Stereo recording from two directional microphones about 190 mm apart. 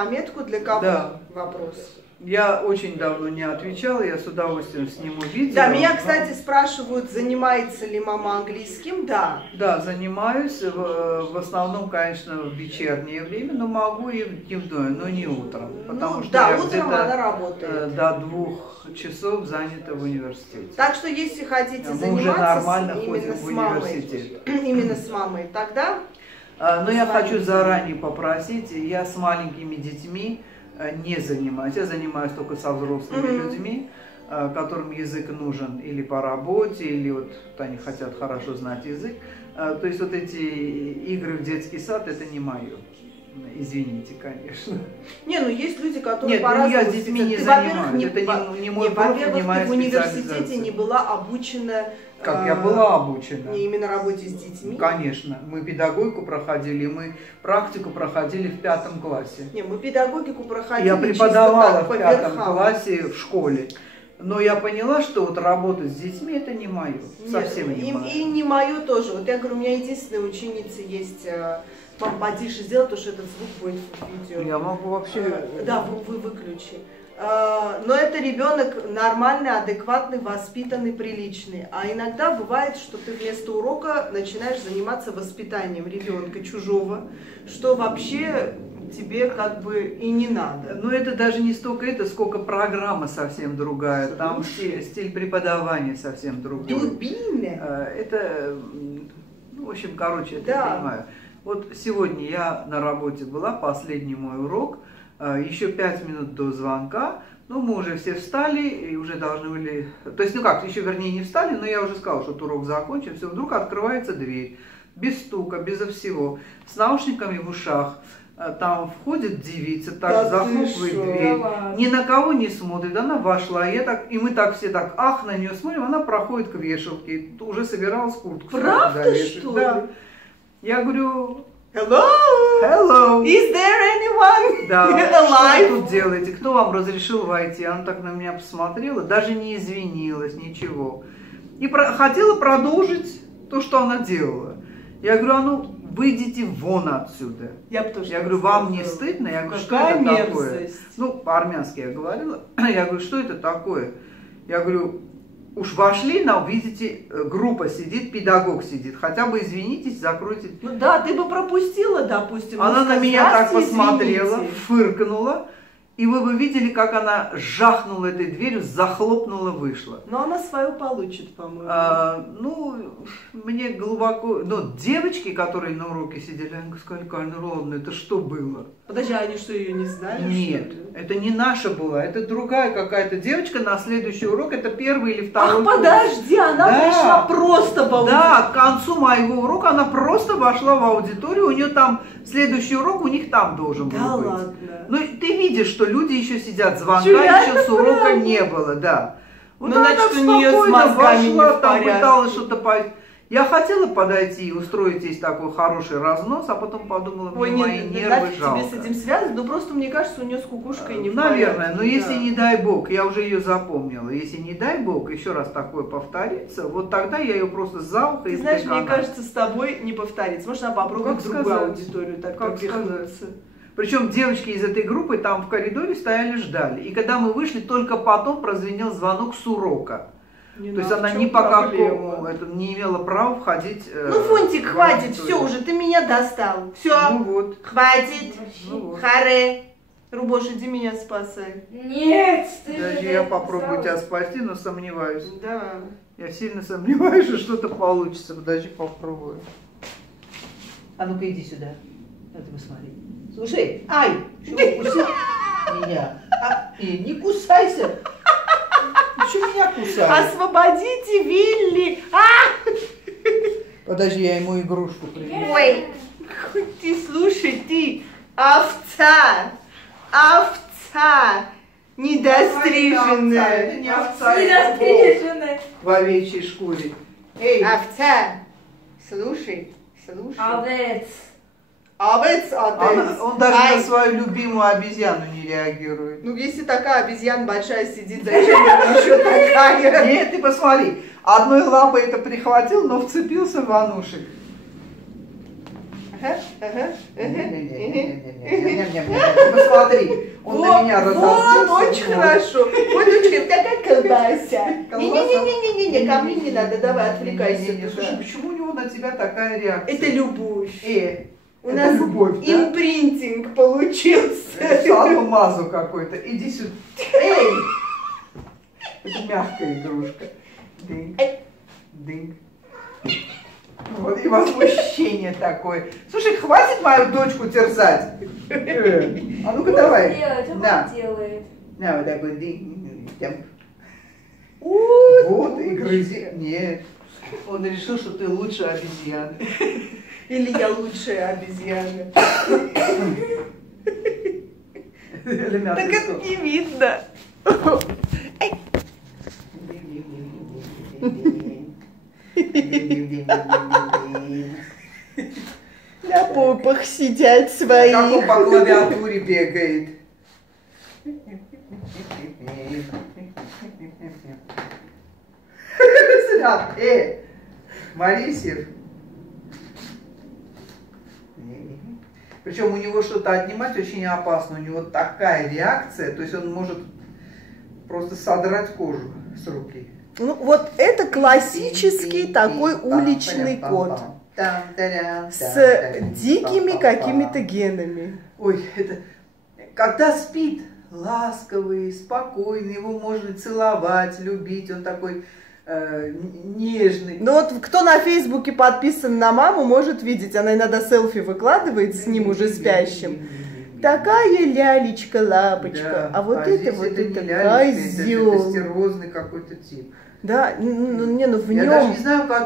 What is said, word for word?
Метку для кого? Да. Вопрос. Я очень давно не отвечала, я с удовольствием сниму видео. Да, меня, кстати, спрашивают, занимается ли мама английским. Да. Да, занимаюсь. В, в основном, конечно, в вечернее время, но могу и в дневное, но не утром. Потому ну, что да, утром она работает. До двух часов занята в университете. Так что, если хотите да, заниматься именно с мамой, именно с мамой, тогда... Но я хочу заранее попросить, я с маленькими детьми не занимаюсь, я занимаюсь только со взрослыми mm-hmm. людьми, которым язык нужен или по работе, или вот они хотят хорошо знать язык. То есть вот эти игры в детский сад, это не мое. Извините, конечно. Не, ну есть люди, которые Нет, по-разному... Нет, я с детьми не ты, занимаюсь, не, это не, не мой не, профиль, не моя специализация. Ты в университете не была обучена... Как я была обучена? Не именно работе с детьми? Конечно. Мы педагогику проходили, мы практику проходили в пятом классе. Не, мы педагогику проходили Я преподавала так, в пятом классе в школе. Но я поняла, что вот работать с детьми это не мое. Совсем Нет, не и, мое. И не мое тоже. Вот я говорю, у меня единственная ученица есть... Мам, потише сделай, потому что этот звук будет в видео. Я могу вообще... Да, вы, вы выключи. Но это ребенок нормальный, адекватный, воспитанный, приличный. А иногда бывает, что ты вместо урока начинаешь заниматься воспитанием ребенка чужого, что вообще тебе как бы и не надо. Но это даже не столько это, сколько программа совсем другая. Там стиль, стиль преподавания совсем другой. Дубина. Это, в общем, короче, это да. я понимаю. Вот сегодня я на работе была, последний мой урок, еще пять минут до звонка, ну мы уже все встали и уже должны были, то есть ну как, еще вернее не встали, но я уже сказала, что урок закончен, все, вдруг открывается дверь, без стука, безо всего, с наушниками в ушах, там входит девица, так да захлопывает дверь, да, ни на кого не смотрит, она вошла, и, я так, и мы так все так, ах, на нее смотрим, она проходит к вешалке, уже собиралась куртку. Правда, что ли? Да. Я говорю, hello, hello, is there anyone да, alive? Что вы тут делаете? Кто вам разрешил войти? Она так на меня посмотрела, даже не извинилась, ничего. И про хотела продолжить то, что она делала. Я говорю, а ну, выйдите вон отсюда. Я, я говорю, вам не стыдно? Я говорю, что это мерзость. такое? Ну, по-армянски я говорила. Я говорю, что это такое? Я говорю, уж вошли, но видите, группа сидит, педагог сидит. Хотя бы извинитесь, закройте. Ну да, ты бы пропустила, допустим. Она на меня так посмотрела, извините. фыркнула. И вы бы видели, как она жахнула этой дверью, захлопнула, вышла. Но она свою получит, по-моему. А, ну, мне глубоко... Но девочки, которые на уроке сидели, они сказали, Кальна Ровна, это что было? Подожди, они что, ее не знали? Нет, это не наша была, это другая какая-то девочка на следующий урок, это первый или второй. Ах, подожди, она да. пришла просто в аудиторию. Да, к концу моего урока она просто вошла в аудиторию, у нее там следующий урок, у них там должен был да быть. Ладно. Ну, ты видишь, что люди еще сидят, звонка еще с урока правда? не было, да. Вот ну, она значит, спокойно вошла, там пыталась что-то по... Я хотела подойти и устроить здесь такой хороший разнос, а потом подумала, Ой, мои нет, нервы жалко. Тебе с этим связано, но просто мне кажется, у нее с кукушкой не в порядке. Наверное, но да. если не дай бог, я уже ее запомнила, если не дай бог еще раз такое повторится, вот тогда я ее просто за ухо и знаешь, мне кажется, с тобой не повторится. Может, она попробует в другую аудиторию так пропихнуться. Причем девочки из этой группы там в коридоре стояли, ждали. И когда мы вышли, только потом прозвенел звонок с урока. Не То есть она ни по какому это, не имела права входить. Э, ну, Фунтик, хватит, все уже, ты меня достал. Все, ну, вот. Хватит, ну, вот. Харе. Рубош, иди меня спасай. Нет, ты Даже я попробую тебя спасти, но сомневаюсь. Да. Я сильно сомневаюсь, что что-то получится. Подожди, попробую. А ну-ка иди сюда. Это посмотри. Слушай, ай, что укусил меня? А, и не кусайся. Что меня кусает? Освободите Вилли! А! Подожди, я ему игрушку принесу. Ой, ты слушай, ты овца, овца, недостриженная. Это не овца, недостриженная. В овечьей шкуре. Эй, овца, слушай, слушай. Овец. Овец, овец. Он даже Ай. на свою любимую обезьяну не реагирует. Ну, если такая обезьяна большая сидит, зачем еще такая? Нет, ты посмотри. Одной лапой это прихватил, но вцепился в Анушек. Ага, ага, ага. Посмотри, он на меня разозлился. Вот, очень хорошо. Вот, очень, такая колбаса. Не-не-не-не-не, ко мне не надо, давай, отвлекайся. Слушай, почему у него на тебя такая реакция? Это любовь. У это нас любовь, да? Импринтинг получился. Салу-мазу какой-то. Иди сюда. Эй! Это мягкая игрушка. Дынк. Дынк. Вот и возмущение такое. Слушай, хватит мою дочку терзать. А ну-ка давай. Да. На, вот такой дынк. Вот и грызи. Нет. Он решил, что ты лучше обезьяны. Или я лучшая обезьяна. Так это не видно. На попах сидят своих. Как он по клавиатуре бегает. Э, Марисев. Причем у него что-то отнимать очень опасно. У него такая реакция, то есть он может просто содрать кожу с руки. Ну вот это классический такой уличный кот. С дикими какими-то генами. Ой, это когда спит, ласковый, спокойный, его можно целовать, любить, он такой э, нежный. Ну вот кто на Фейсбуке подписан на маму, может видеть, она иногда селфи выкладывает с ним уже спящим. Такая лялечка, лапочка, да, а вот а это вот это, это козел. Это, это стервозный какой-то тип. Да, ну, не, ну в Я нем... даже не знаю, как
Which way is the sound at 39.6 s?
10° left (ahead or behind).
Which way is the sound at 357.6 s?
35° right (ahead or behind).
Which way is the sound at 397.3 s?
15° right (ahead or behind).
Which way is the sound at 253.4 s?
25° right (ahead or behind).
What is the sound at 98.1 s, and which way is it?
A man's voice, 10° left (ahead or behind).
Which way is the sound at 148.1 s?
10° left (ahead or behind).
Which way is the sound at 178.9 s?
5° right (ahead or behind).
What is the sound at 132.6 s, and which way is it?
Speech, 10° left (ahead or behind).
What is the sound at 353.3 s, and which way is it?
Chuckle, 35° right (ahead or behind).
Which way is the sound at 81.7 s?
5° right (ahead or behind).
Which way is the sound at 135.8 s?
10° left (ahead or behind).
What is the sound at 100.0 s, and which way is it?
A man's voice, 10° left (ahead or behind).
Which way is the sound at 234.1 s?
10° right (ahead or behind).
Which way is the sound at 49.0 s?
5° right (ahead or behind).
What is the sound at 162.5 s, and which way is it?
A man's voice, 10° left (ahead or behind).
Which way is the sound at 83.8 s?
5° right (ahead or behind).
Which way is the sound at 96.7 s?
5° right (ahead or behind).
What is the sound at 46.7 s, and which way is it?
A man's voice, 10° left (ahead or behind).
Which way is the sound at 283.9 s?
15° left (ahead or behind).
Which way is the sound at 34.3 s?
10° left (ahead or behind).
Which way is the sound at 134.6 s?
10° left (ahead or behind).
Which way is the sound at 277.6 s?
5° right (ahead or behind).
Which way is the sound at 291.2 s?
15° left (ahead or behind).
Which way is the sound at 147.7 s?
10° right (ahead or behind).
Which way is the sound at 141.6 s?
10° left (ahead or behind).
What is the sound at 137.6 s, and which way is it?
Speech, 10° left (ahead or behind).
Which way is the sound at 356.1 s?
30° right (ahead or behind).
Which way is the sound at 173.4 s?
10° left (ahead or behind).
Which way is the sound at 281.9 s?
5° right (ahead or behind).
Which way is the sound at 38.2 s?
10° left (ahead or behind).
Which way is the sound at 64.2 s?
10° left (ahead or behind).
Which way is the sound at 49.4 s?
10° left (ahead or behind).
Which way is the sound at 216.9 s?
15° left (ahead or behind).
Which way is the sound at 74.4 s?
20° left (ahead or behind).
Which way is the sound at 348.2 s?
40° right (ahead or behind).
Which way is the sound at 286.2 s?
5° right (ahead or behind).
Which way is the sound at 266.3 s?
5° right (ahead or behind).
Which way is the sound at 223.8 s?
10° left (ahead or behind).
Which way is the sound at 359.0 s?
10° left (ahead or behind).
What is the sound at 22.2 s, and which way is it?
A man's voice, 10° left (ahead or behind).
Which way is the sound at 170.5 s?
5° right (ahead or behind).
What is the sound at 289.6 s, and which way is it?
Speech, 5° right (ahead or behind).